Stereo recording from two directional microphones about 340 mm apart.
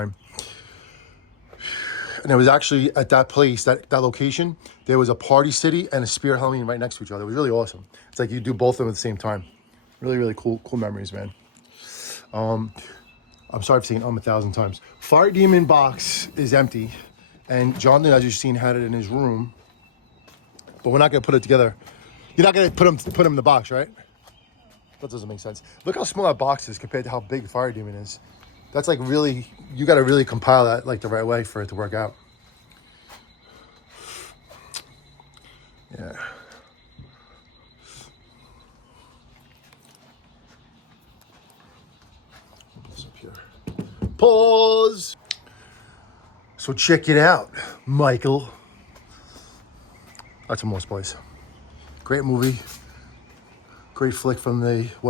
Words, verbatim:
And it was actually at that place, that, that location, there was a Party City and a Spirit Halloween right next to each other. It was really awesome. It's like you do both of them at the same time. Really, really cool, cool memories, man. Um, I'm sorry for saying um a thousand times. Fire Demon box is empty. And Jonathan, as you've seen, had it in his room. But we're not going to put it together. You're not going to put him, put him in the box, right? That doesn't make sense. Look how small that box is compared to how big Fire Demon is. That's like really, you got to really compile that like the right way for it to work out. Yeah. Put this up here. Pause. So check it out, Michael. That's a Moss Boys. Great movie. Great flick from the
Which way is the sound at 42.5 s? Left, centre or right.
Centre.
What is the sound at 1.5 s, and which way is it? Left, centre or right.
Speech, centre.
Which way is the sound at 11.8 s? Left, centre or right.
Centre.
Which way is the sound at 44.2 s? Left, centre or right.
Centre.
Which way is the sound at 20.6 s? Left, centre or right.
Left.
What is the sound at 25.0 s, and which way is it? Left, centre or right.
Speech, centre.